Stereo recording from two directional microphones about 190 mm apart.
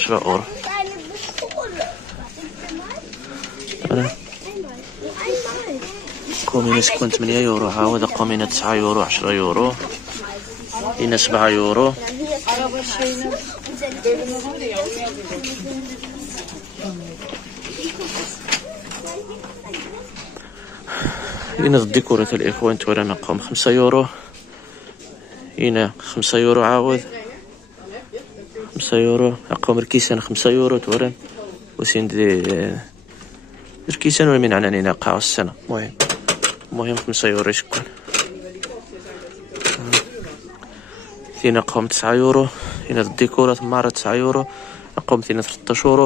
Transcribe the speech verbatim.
شعور. أنا كومينة تكون ثمانية يورو، عاود كومينة تسعة يورو، عشرة يورو، هنا سبعة يورو. هنا الديكورات الإخوان تورا مقام خمسة يورو، هنا خمسة يورو عاود خمسة يورو، أقوم ركيسان خمسة يورو تورا، وسين دي ركيسان ولا من عنانينا قاع السنة، مهم مهم خمسة يورو يشكون. هنا قوم تسعة يورو، هنا الديكورات مرة تسعة يورو، أقوم ثلاثة عشر يورو.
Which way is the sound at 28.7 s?
10° right (ahead or behind).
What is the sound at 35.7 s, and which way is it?
Speech, 20° right (ahead or behind).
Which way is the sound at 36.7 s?
Centre (ahead or behind).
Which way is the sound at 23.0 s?
5° right (ahead or behind).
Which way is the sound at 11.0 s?
5° right (ahead or behind).